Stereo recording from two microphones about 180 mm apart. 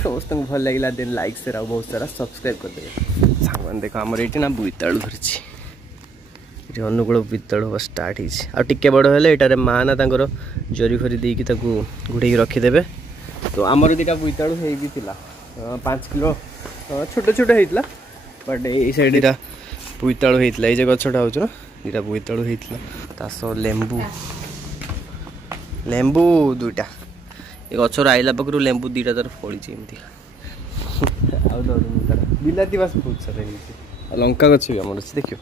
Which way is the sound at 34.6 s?
35° left (ahead or behind).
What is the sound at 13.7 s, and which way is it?
Speech, 40° left (ahead or behind).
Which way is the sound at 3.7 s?
5° right (ahead or behind).